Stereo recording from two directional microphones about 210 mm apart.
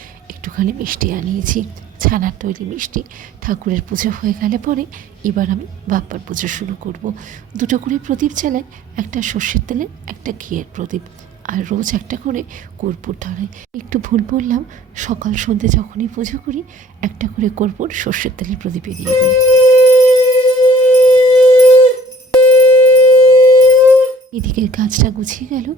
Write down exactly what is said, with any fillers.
একটুখানি মিষ্টি আনিয়েছি, ছানার তৈরি মিষ্টি। ঠাকুরের পুজো হয়ে গেলে পরে এবার আমি বাপ্পার পুজো শুরু করব। দুটো করে প্রদীপ জ্বালাই, একটা সর্ষের তেলের, একটা ঘিয়ের প্রদীপ, আর রোজ একটা করে কর্পূর ধরাই। একটু ভুল বললাম, সকাল সন্ধ্যে যখনই পুজো করি একটা করে কর্পূর সর্ষের তেলের প্রদীপে দিয়ে দিই। এদিকের কাজটা গুছিয়ে গেল,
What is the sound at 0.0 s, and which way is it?
Speech, 40° right (ahead or behind).